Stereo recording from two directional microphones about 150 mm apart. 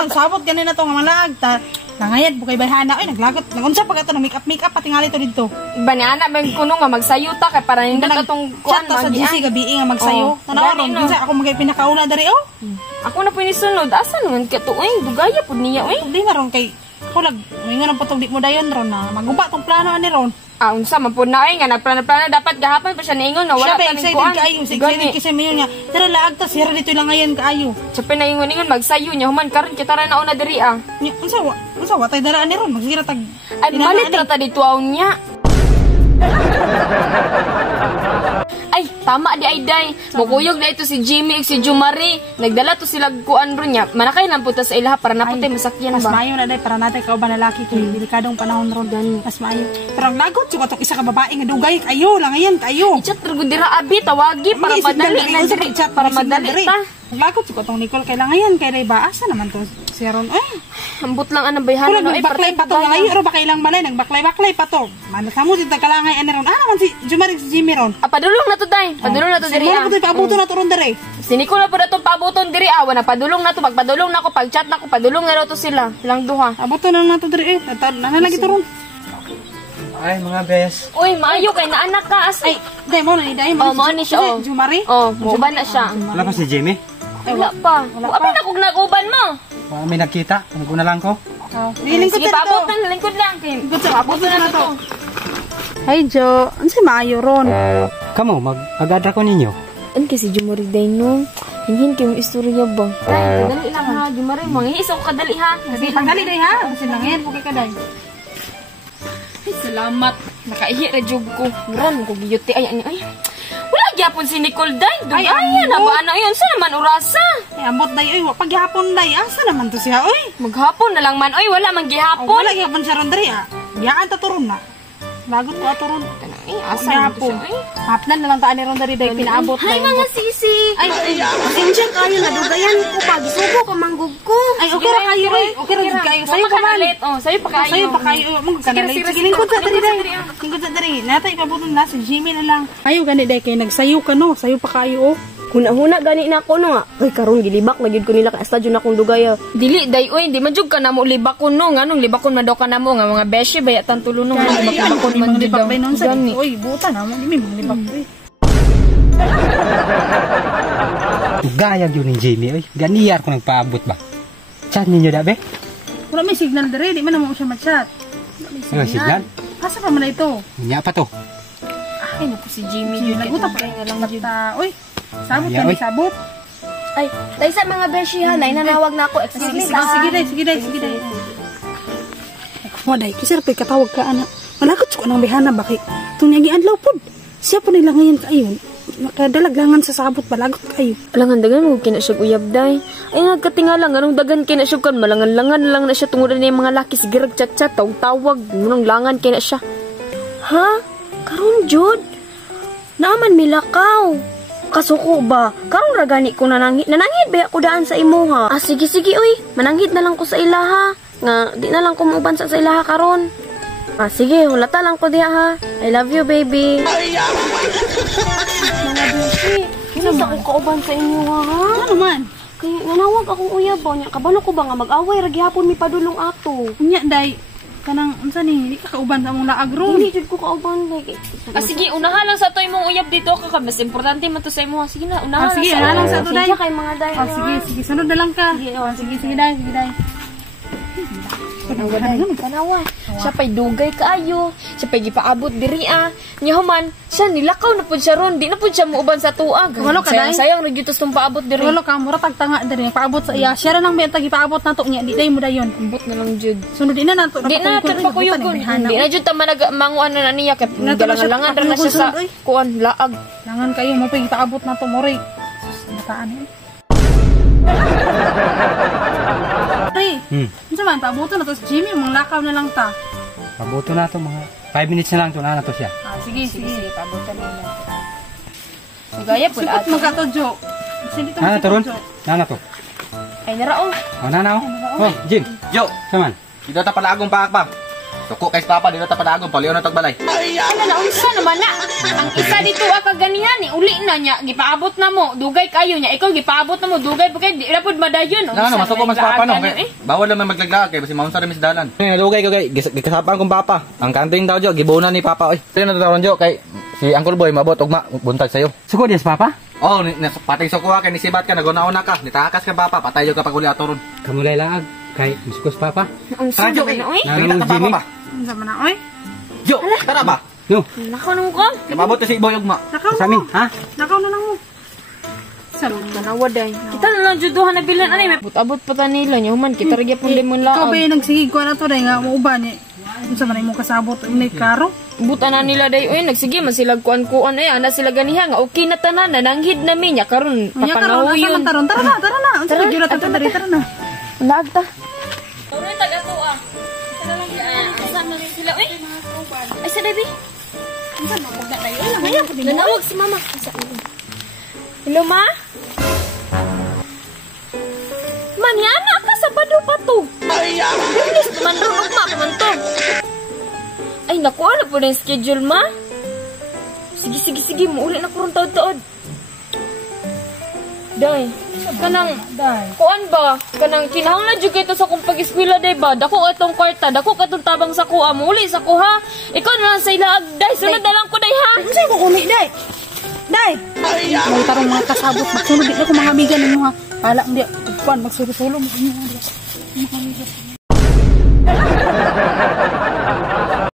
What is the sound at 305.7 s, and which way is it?
Speech, 25° right (ahead or behind).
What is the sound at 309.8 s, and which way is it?
Speech, 30° left (ahead or behind).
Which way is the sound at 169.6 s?
5° left (ahead or behind).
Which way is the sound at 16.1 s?
35° right (ahead or behind).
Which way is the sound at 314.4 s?
35° right (ahead or behind).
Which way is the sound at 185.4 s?
15° right (ahead or behind).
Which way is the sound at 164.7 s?
20° right (ahead or behind).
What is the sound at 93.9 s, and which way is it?
Speech, 15° right (ahead or behind).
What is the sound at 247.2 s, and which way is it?
A woman's voice, 25° right (ahead or behind).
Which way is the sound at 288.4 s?
Centre (ahead or behind).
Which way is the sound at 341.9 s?
10° right (ahead or behind).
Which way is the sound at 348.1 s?
30° right (ahead or behind).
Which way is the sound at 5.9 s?
15° left (ahead or behind).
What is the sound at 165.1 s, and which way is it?
Speech, 10° right (ahead or behind).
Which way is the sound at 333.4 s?
5° right (ahead or behind).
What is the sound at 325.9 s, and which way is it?
Speech, 15° right (ahead or behind).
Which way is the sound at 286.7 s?
Centre (ahead or behind).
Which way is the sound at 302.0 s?
45° right (ahead or behind).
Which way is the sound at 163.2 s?
40° right (ahead or behind).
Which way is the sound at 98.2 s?
35° right (ahead or behind).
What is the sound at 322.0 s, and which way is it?
Speech, 25° left (ahead or behind).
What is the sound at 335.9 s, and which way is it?
A woman's voice, 60° right (ahead or behind).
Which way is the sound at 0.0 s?
35° right (ahead or behind).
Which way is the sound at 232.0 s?
30° right (ahead or behind).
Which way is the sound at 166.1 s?
15° left (ahead or behind).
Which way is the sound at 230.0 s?
15° left (ahead or behind).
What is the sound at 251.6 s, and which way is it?
A woman's voice, 5° right (ahead or behind).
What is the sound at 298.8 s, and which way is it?
Speech, centre (ahead or behind).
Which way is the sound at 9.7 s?
35° right (ahead or behind).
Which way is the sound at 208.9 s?
5° right (ahead or behind).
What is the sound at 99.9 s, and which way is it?
Speech, 10° right (ahead or behind).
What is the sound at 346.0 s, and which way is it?
Music, 35° right (ahead or behind).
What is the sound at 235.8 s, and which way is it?
A woman's voice, 10° left (ahead or behind).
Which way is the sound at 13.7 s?
15° left (ahead or behind).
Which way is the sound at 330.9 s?
10° right (ahead or behind).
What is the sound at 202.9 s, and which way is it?
Speech, 5° left (ahead or behind).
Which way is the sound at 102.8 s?
Centre (ahead or behind).